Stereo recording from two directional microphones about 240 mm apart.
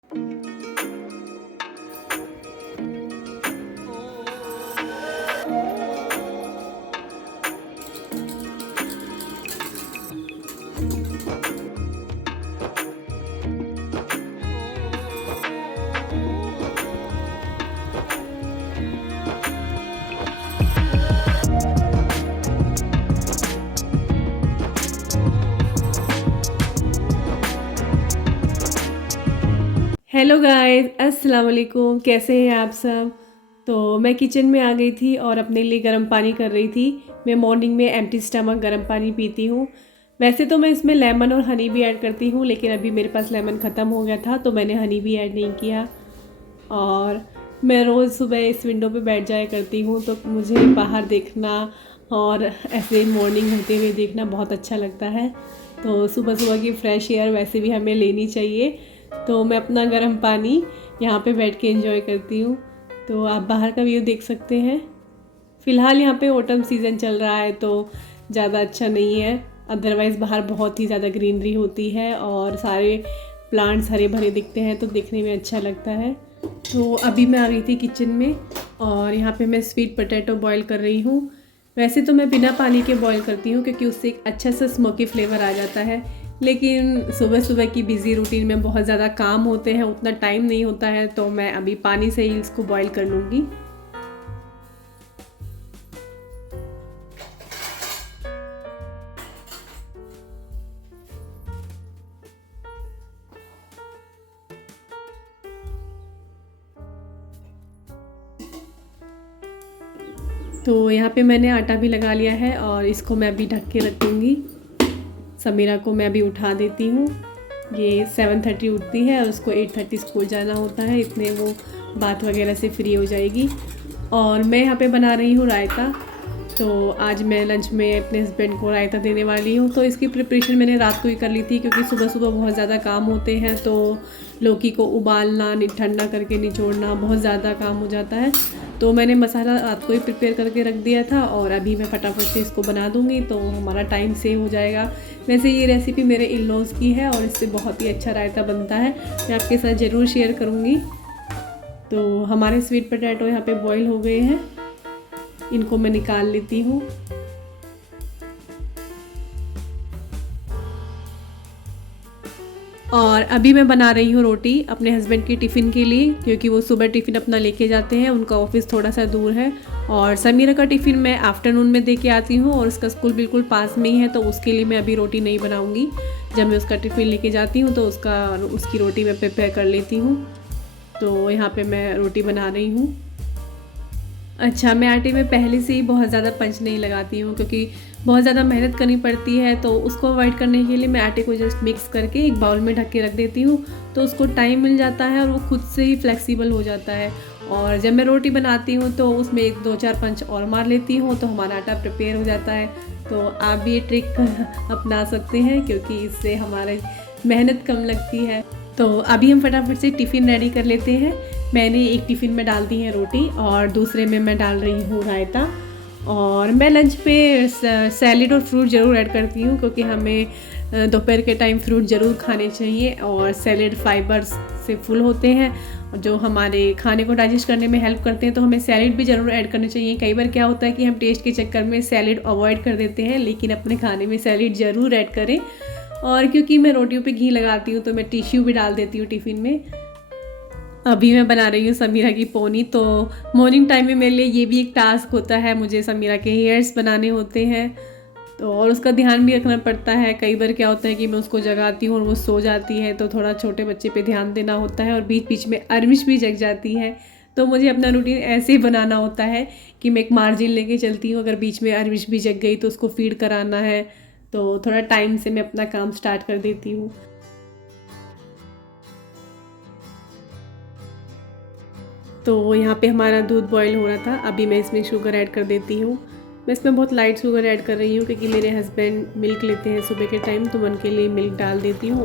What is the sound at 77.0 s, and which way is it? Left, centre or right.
Speech, left.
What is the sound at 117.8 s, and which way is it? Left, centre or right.
Speech, left.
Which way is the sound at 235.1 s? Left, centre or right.
Left.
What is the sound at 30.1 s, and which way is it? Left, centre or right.
A woman's voice, left.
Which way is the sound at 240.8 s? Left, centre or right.
Left.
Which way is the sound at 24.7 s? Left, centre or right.
Centre.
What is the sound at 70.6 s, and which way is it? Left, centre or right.
Speech, left.